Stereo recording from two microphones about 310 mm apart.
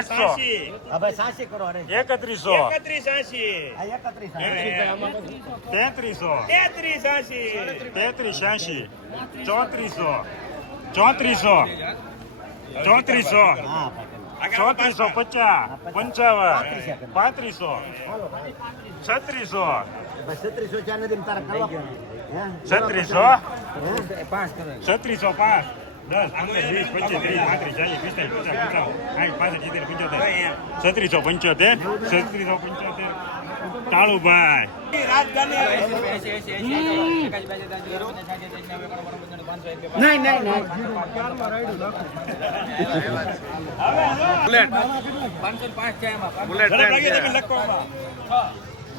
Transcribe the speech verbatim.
સાસી કરો એકત્રીસો એકત્રીસ એસી એકત્રીસ તેત્રીસો તેત્રીસ એસી તેત્રીસ એસી ચોત્રીસો ચોત્રીસો ચોત્રીસો ચોત્રીસો પચાસ પંચાવન પાંત્રીસો છત્રીસો છત્રીસો છત્રીસો છત્રીસો પાંચ દસ પંદર વીસ પચીસ ત્રીસ પાંત્રીસ ચાલીસ પિસ્તાલીસ પચાસ પચાસ સાઠ પાસઠ સિત્તેર પંચોતેર છત્રીસો પંચોતેર છત્રીસો પંચોતેર કાળુભાઈ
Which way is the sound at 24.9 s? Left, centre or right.
Left.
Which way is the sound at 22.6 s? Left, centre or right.
Centre.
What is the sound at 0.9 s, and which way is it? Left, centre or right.
Speech, centre.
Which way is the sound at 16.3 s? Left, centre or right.
Left.